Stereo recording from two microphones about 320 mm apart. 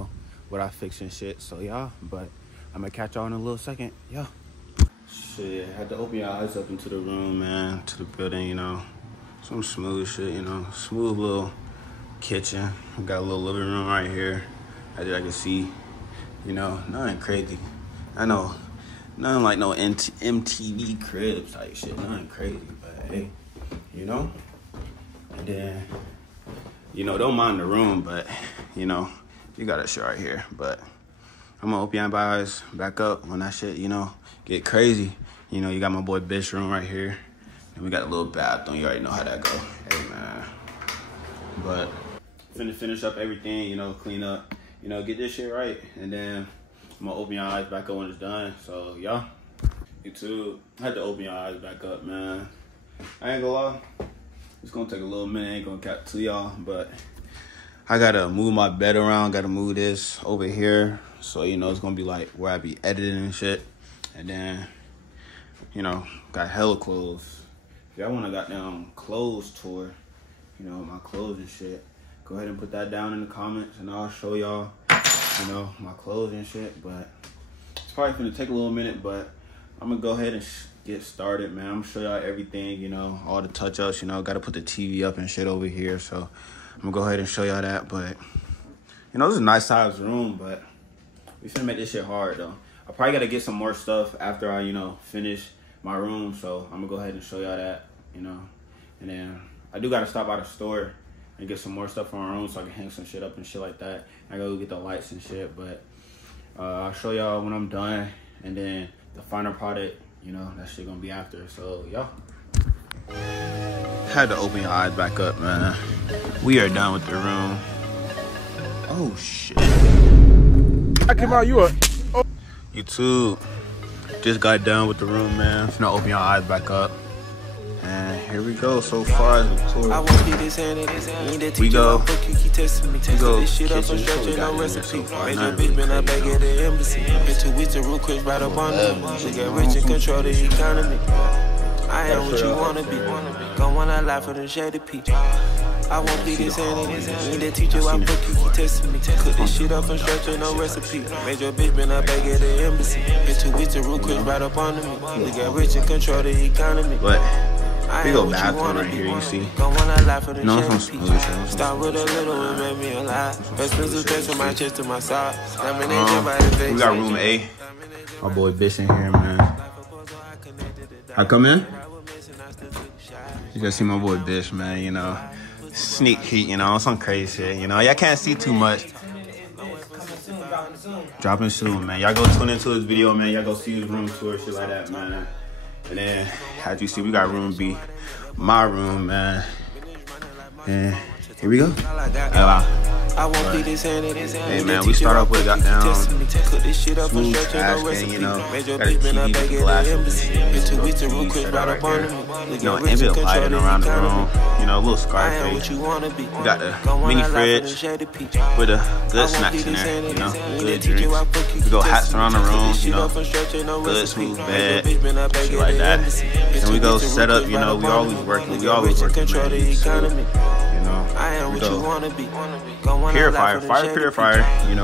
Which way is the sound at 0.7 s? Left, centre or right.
Centre.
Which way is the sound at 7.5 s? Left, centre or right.
Centre.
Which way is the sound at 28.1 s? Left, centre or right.
Centre.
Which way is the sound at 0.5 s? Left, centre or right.
Centre.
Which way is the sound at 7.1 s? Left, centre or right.
Left.